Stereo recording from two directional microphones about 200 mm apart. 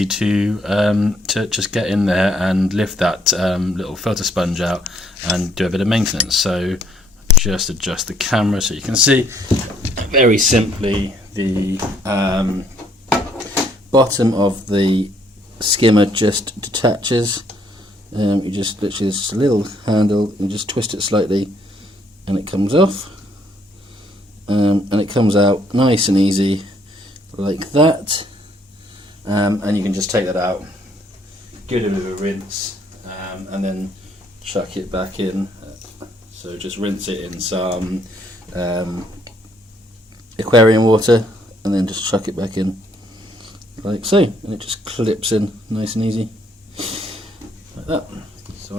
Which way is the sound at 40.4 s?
20° right (ahead or behind).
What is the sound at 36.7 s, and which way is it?
Speech, 30° right (ahead or behind).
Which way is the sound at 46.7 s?
30° right (ahead or behind).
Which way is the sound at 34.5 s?
25° right (ahead or behind).